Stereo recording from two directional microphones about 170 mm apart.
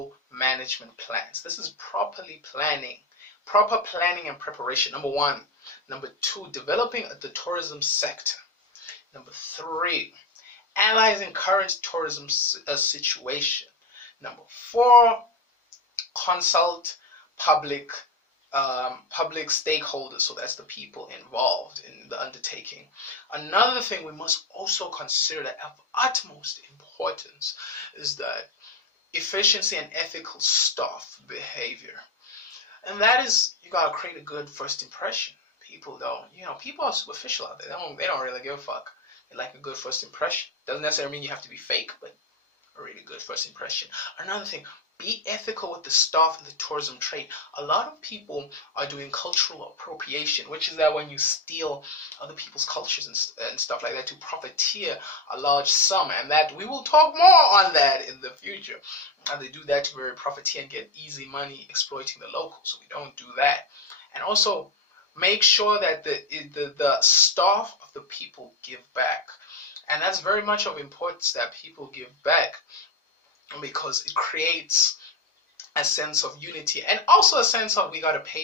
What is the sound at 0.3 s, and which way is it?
Speech, 15° left (ahead or behind).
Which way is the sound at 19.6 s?
10° left (ahead or behind).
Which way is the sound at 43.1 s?
15° left (ahead or behind).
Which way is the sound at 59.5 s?
15° left (ahead or behind).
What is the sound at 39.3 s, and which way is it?
Speech, 15° left (ahead or behind).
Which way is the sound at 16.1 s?
10° left (ahead or behind).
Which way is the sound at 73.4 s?
15° left (ahead or behind).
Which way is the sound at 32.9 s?
15° left (ahead or behind).